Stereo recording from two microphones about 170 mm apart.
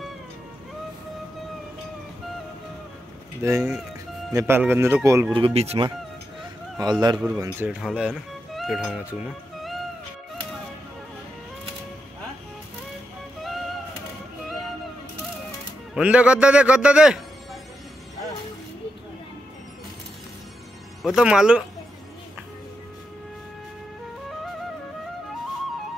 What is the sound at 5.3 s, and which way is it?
Speech, 35° right (ahead or behind).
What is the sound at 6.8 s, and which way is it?
Speech, 25° right (ahead or behind).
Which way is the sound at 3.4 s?
15° right (ahead or behind).